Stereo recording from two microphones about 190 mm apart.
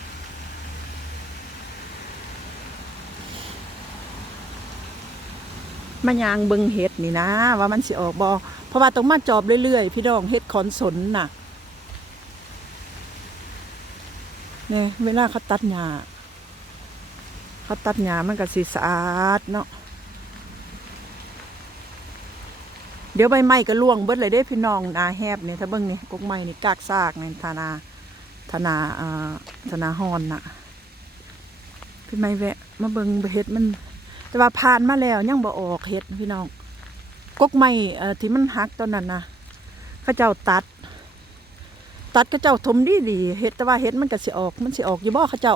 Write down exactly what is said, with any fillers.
มายางเบิ่งเห็ดนี่นะว่ามันสิออกบ่เพราะว่าต้องมาจอบเรื่อยๆพี่น้องเห็ดขอนสนน่ะเนี่ยเวลาเขาตัดหญ้าเขาตัดหญ้ามันก็สิสะอาดเนาะเดี๋ยวใบไม้ก็ร่วงเบิดเลยเด้พี่น้องนาแฮบเนี่ยถ้าเบิ่งนี่กกไม้นี่กากซากนี่ธนาธนาอ่าธนาฮอนน่ะพี่ไม้แวะมาเบิ่งเห็ดมันแต่ว่าผ่านมาแล้วยังบ่ออกเห็ดพี่น้องกกไม้เอ่อที่มันหักตอนนั้นนะเขาเจ้าตัดตัดเขาเจ้าถมดีดีเห็ดแต่ว่าเห็ดมันก็สิออกมันสิออกอยู่บ่เขาเจ้า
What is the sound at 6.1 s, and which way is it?
Speech, centre (ahead or behind).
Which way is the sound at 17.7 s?
15° right (ahead or behind).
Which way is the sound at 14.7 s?
25° right (ahead or behind).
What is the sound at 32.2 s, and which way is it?
Speech, 15° right (ahead or behind).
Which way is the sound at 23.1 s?
15° right (ahead or behind).